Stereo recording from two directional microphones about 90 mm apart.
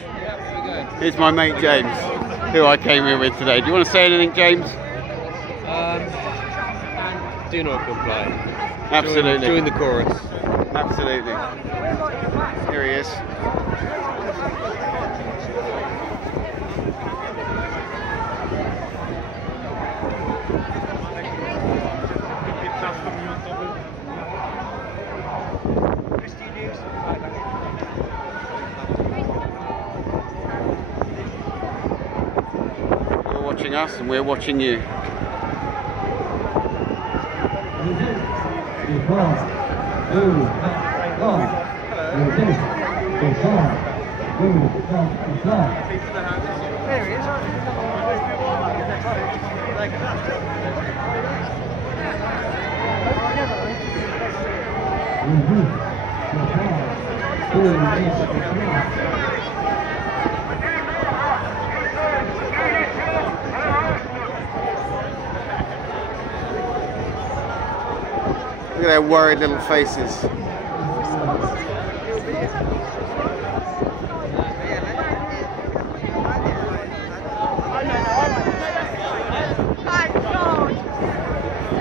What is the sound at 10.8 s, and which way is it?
Speech, 25° left (ahead or behind).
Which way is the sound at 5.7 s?
40° left (ahead or behind).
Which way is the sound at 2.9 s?
10° left (ahead or behind).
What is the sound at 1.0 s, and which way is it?
Speech, 10° left (ahead or behind).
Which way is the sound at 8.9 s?
15° left (ahead or behind).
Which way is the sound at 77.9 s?
5° left (ahead or behind).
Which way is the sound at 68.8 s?
35° right (ahead or behind).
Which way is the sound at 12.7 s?
5° right (ahead or behind).